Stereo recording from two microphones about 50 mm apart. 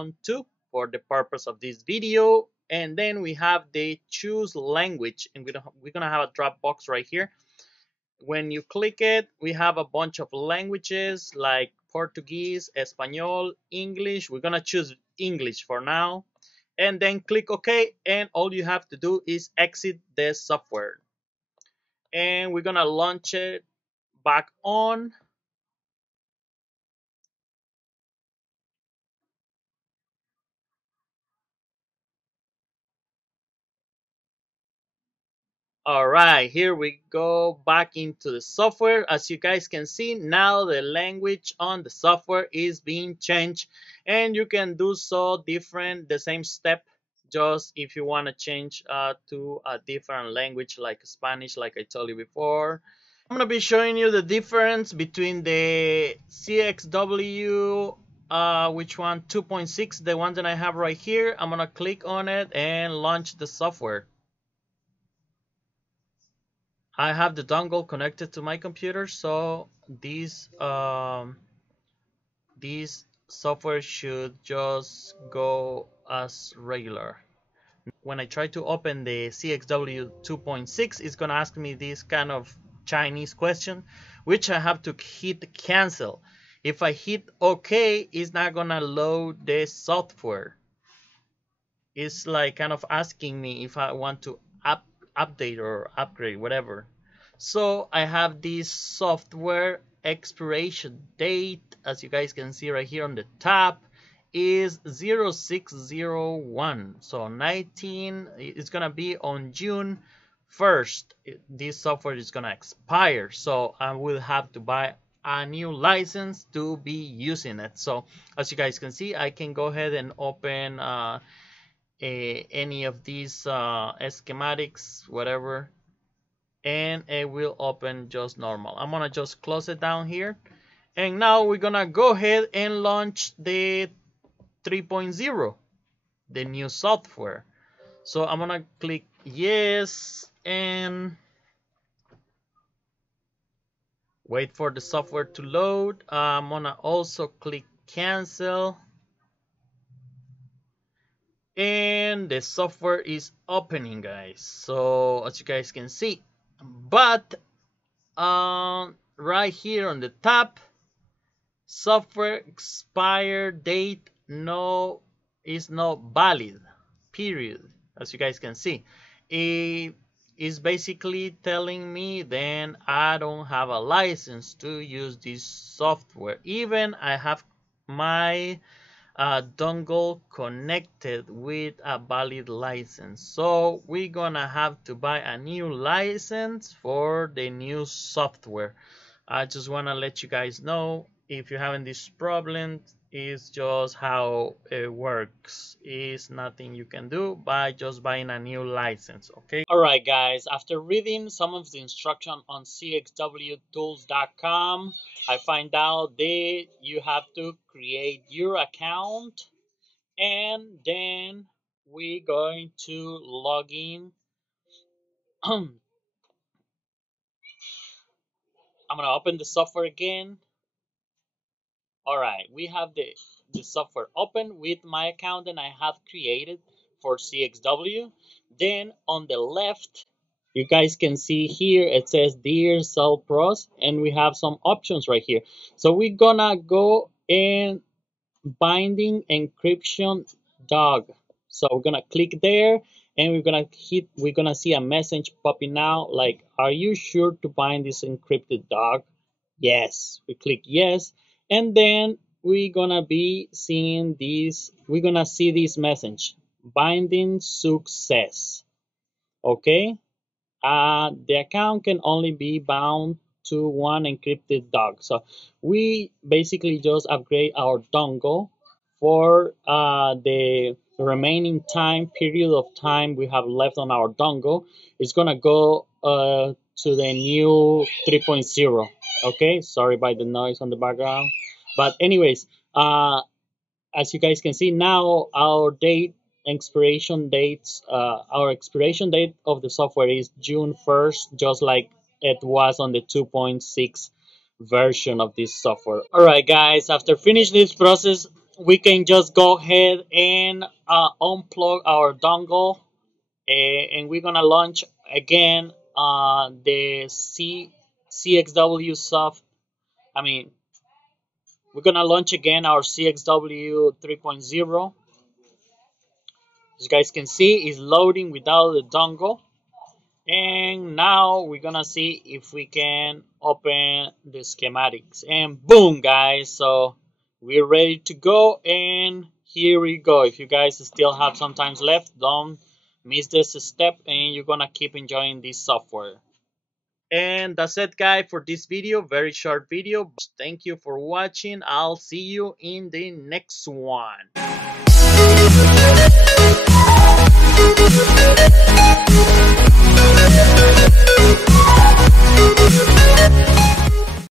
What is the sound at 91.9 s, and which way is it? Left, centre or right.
Speech, centre.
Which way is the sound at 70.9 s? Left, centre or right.
Centre.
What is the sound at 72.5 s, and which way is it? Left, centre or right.
Speech, centre.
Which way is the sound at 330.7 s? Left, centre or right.
Centre.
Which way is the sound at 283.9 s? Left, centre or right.
Centre.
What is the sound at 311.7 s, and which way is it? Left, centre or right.
Speech, centre.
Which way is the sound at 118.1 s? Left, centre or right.
Centre.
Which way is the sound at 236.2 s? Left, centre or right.
Centre.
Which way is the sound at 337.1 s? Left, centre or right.
Centre.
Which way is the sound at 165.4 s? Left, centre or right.
Centre.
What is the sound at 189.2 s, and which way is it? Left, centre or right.
Speech, centre.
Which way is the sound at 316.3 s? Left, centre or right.
Centre.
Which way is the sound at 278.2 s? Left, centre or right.
Centre.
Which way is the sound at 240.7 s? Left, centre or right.
Centre.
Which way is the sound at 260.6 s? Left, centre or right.
Centre.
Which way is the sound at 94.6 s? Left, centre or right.
Centre.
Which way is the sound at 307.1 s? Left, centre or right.
Centre.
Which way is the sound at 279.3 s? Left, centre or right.
Centre.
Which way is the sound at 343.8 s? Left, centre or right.
Centre.